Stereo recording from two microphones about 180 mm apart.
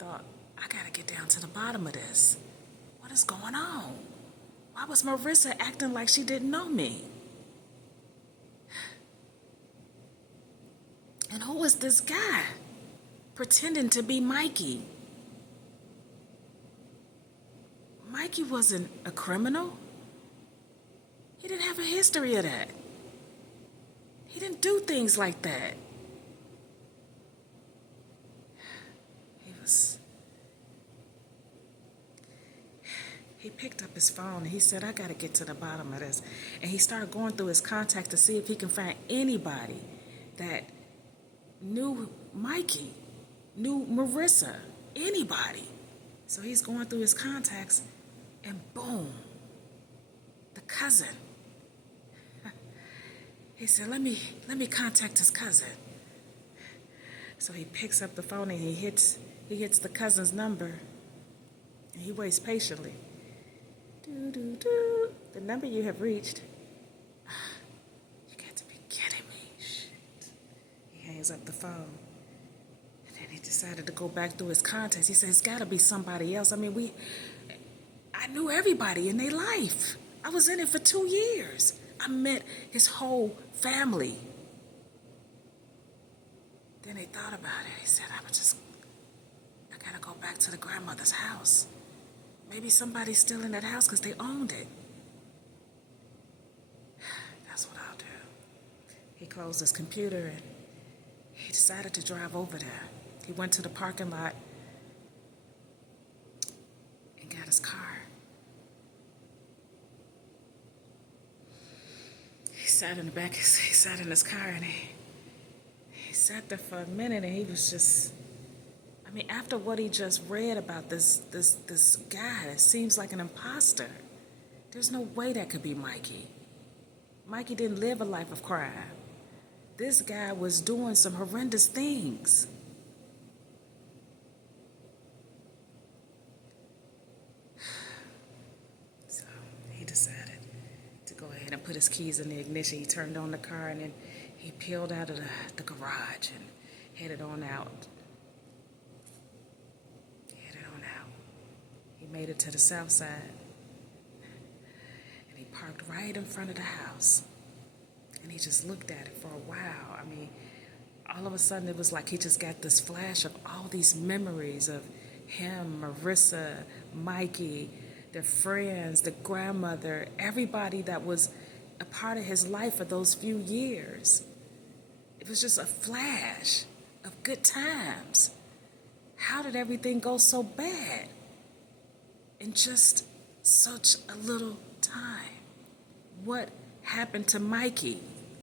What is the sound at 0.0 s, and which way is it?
Whispering, 20° right (ahead or behind).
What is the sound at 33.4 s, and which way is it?
Speech, 15° right (ahead or behind).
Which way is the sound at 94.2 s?
20° right (ahead or behind).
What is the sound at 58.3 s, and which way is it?
A woman's voice, 15° right (ahead or behind).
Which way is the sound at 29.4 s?
25° right (ahead or behind).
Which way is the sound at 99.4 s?
20° right (ahead or behind).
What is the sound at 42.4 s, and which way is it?
Speech, 20° right (ahead or behind).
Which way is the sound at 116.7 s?
5° right (ahead or behind).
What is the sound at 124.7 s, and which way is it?
A woman's voice, 20° right (ahead or behind).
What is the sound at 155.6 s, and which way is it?
A woman's voice, 20° right (ahead or behind).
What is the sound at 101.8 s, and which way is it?
A woman's voice, 25° right (ahead or behind).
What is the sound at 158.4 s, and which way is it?
A woman's voice, 25° right (ahead or behind).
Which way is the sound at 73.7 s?
20° right (ahead or behind).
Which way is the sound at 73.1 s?
15° right (ahead or behind).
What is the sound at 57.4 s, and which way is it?
A woman's voice, 15° right (ahead or behind).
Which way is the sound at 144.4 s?
20° right (ahead or behind).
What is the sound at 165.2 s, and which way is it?
A woman's voice, 20° right (ahead or behind).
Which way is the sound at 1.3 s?
25° right (ahead or behind).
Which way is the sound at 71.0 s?
15° right (ahead or behind).